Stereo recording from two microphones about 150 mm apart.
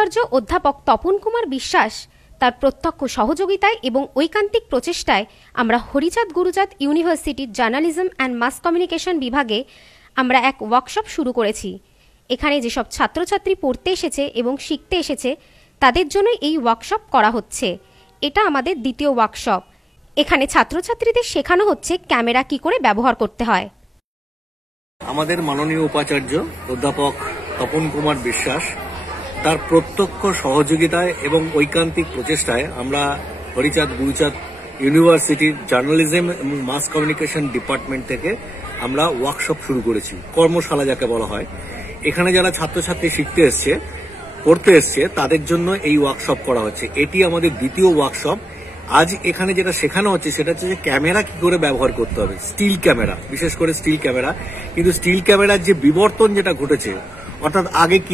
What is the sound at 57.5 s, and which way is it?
Speech, 15° right (ahead or behind).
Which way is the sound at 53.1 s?
15° right (ahead or behind).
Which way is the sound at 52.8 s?
Centre (ahead or behind).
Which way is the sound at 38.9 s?
15° right (ahead or behind).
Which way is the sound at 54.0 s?
5° right (ahead or behind).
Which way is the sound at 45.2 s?
15° right (ahead or behind).